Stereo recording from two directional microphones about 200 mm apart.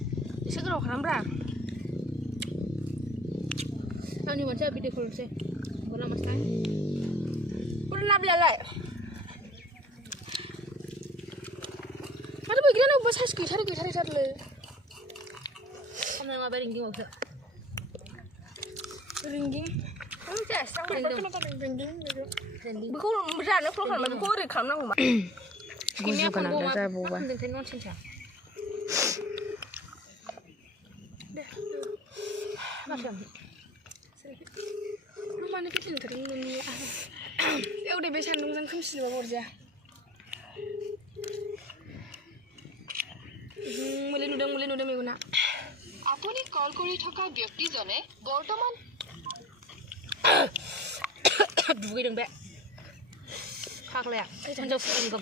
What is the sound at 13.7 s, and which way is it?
Speech, 20° right (ahead or behind).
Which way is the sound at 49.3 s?
10° right (ahead or behind).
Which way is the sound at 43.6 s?
65° right (ahead or behind).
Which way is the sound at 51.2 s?
55° right (ahead or behind).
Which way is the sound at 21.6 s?
35° right (ahead or behind).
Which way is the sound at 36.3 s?
65° right (ahead or behind).